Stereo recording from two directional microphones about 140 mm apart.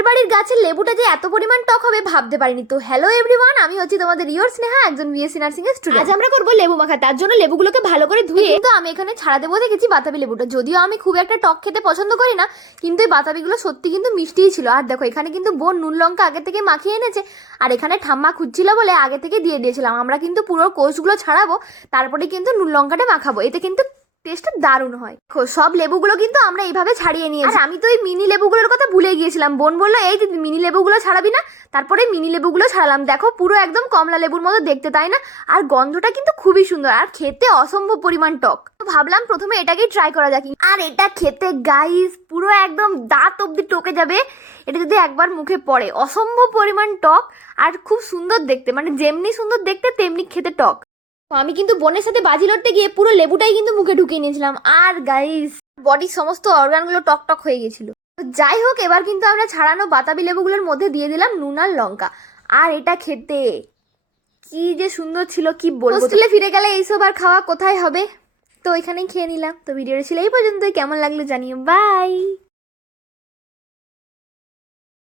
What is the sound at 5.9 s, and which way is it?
Speech, 50° right (ahead or behind).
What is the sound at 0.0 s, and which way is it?
Speech, 30° right (ahead or behind).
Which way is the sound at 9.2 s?
30° right (ahead or behind).